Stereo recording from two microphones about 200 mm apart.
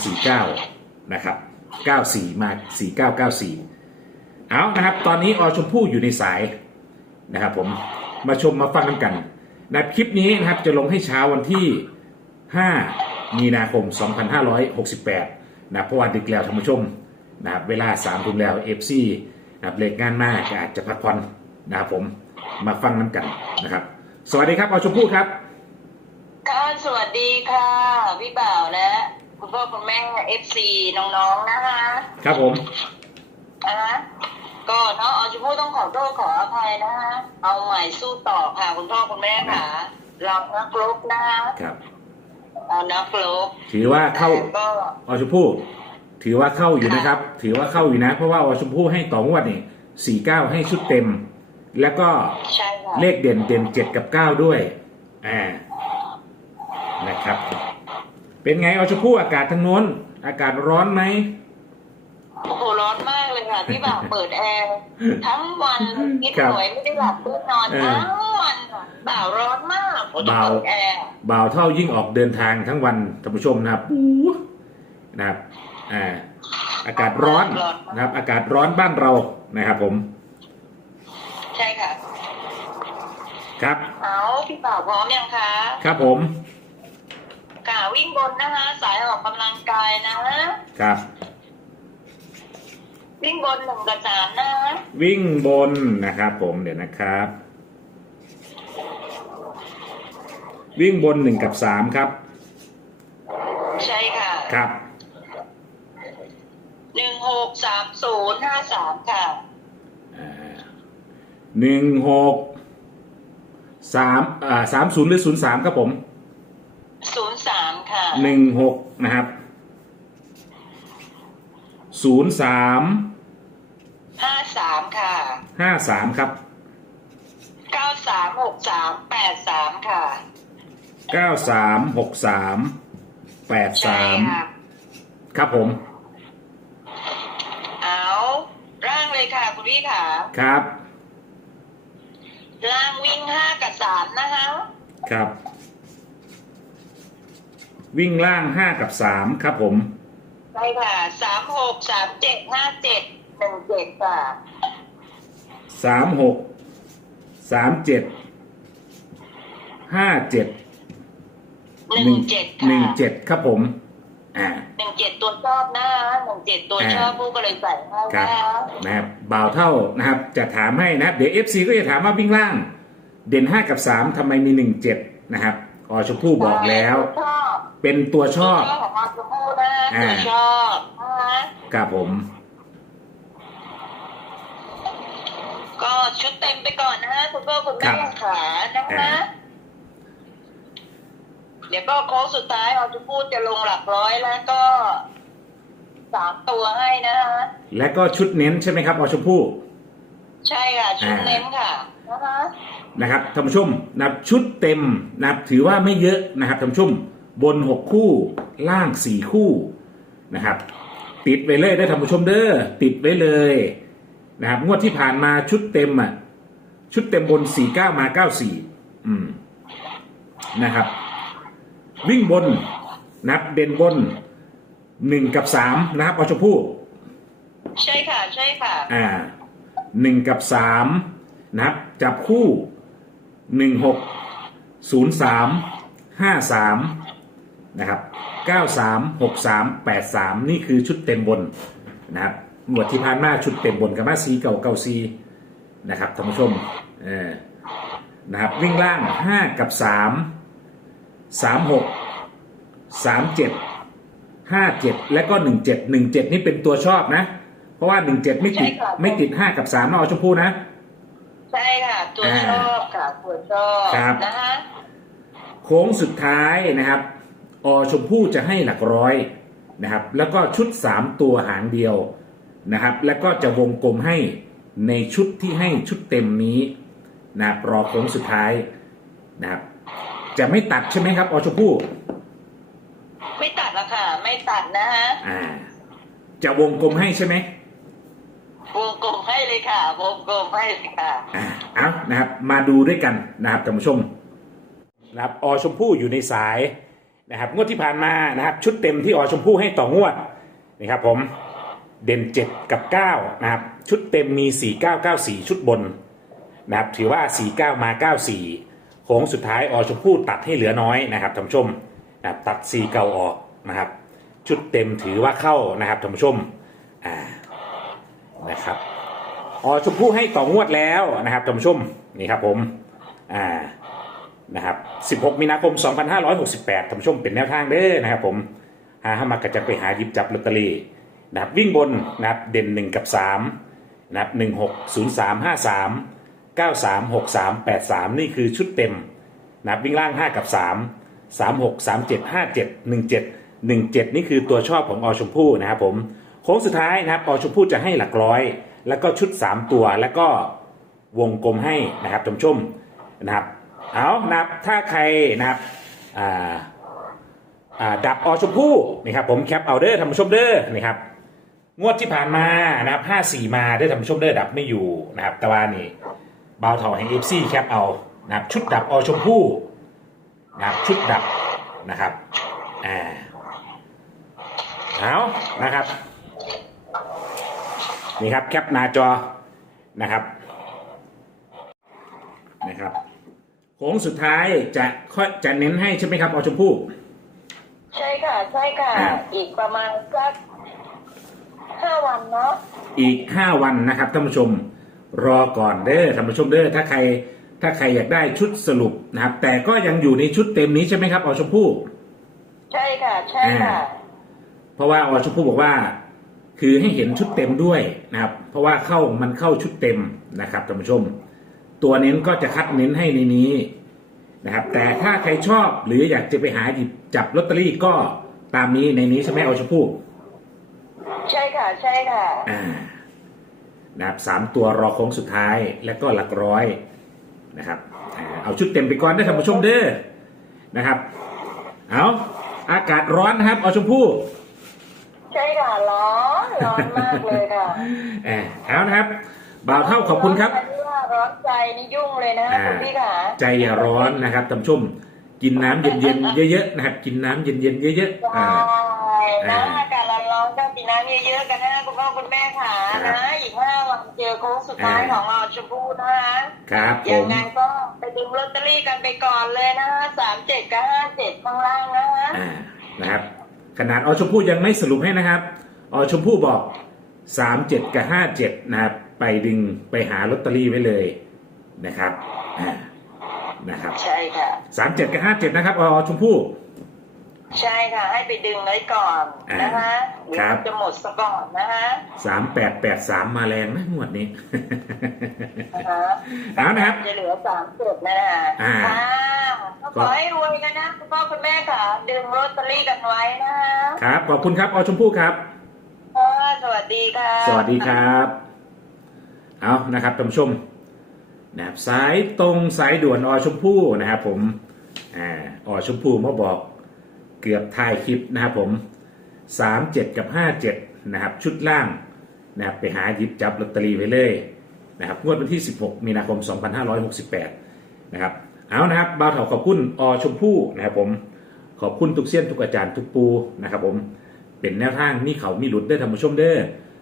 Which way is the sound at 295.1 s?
10° left (ahead or behind).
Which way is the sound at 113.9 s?
5° right (ahead or behind).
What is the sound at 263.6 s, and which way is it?
Speech, 20° right (ahead or behind).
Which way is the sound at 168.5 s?
5° left (ahead or behind).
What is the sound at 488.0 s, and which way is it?
A woman's voice, 10° left (ahead or behind).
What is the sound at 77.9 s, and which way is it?
Speech, 5° right (ahead or behind).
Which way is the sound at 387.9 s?
10° left (ahead or behind).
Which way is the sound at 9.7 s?
10° right (ahead or behind).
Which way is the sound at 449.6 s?
10° left (ahead or behind).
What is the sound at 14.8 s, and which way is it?
Speech, 10° right (ahead or behind).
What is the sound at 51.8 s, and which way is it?
Speech, 10° right (ahead or behind).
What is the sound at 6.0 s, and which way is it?
Speech, 10° right (ahead or behind).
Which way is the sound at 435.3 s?
10° left (ahead or behind).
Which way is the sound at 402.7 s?
10° left (ahead or behind).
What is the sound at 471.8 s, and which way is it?
Speech, 10° right (ahead or behind).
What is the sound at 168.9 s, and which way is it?
Speech, 5° right (ahead or behind).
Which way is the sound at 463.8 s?
10° right (ahead or behind).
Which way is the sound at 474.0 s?
10° left (ahead or behind).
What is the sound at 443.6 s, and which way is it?
Speech, 10° right (ahead or behind).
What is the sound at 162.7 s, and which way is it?
Speech, 10° right (ahead or behind).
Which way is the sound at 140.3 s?
10° right (ahead or behind).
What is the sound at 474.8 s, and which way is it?
Speech, 10° right (ahead or behind).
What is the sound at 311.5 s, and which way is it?
Speech, 10° left (ahead or behind).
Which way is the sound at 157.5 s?
10° right (ahead or behind).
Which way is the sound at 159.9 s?
5° right (ahead or behind).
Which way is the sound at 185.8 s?
5° left (ahead or behind).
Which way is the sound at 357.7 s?
10° left (ahead or behind).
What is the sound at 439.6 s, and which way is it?
Speech, 10° right (ahead or behind).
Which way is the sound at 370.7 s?
15° left (ahead or behind).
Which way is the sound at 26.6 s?
5° left (ahead or behind).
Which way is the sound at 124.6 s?
5° left (ahead or behind).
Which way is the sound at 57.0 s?
Centre (ahead or behind).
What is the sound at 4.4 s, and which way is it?
A man's voice, 5° right (ahead or behind).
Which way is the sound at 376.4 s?
25° left (ahead or behind).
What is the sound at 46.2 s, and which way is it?
Speech, 10° right (ahead or behind).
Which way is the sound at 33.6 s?
5° left (ahead or behind).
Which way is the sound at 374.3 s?
15° left (ahead or behind).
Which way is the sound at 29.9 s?
5° left (ahead or behind).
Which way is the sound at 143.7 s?
5° left (ahead or behind).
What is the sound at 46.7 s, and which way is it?
Speech, 5° left (ahead or behind).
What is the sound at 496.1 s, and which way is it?
Vehicle, 10° left (ahead or behind).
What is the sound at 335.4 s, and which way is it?
Speech, 10° left (ahead or behind).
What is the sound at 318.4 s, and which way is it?
Speech, 10° left (ahead or behind).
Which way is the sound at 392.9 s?
5° right (ahead or behind).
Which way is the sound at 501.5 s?
10° right (ahead or behind).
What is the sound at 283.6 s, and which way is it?
A woman's voice, 5° left (ahead or behind).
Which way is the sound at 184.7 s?
5° left (ahead or behind).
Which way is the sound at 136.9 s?
5° left (ahead or behind).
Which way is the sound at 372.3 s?
15° left (ahead or behind).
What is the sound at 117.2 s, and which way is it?
Music, 5° left (ahead or behind).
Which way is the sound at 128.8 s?
5° left (ahead or behind).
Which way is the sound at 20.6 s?
5° right (ahead or behind).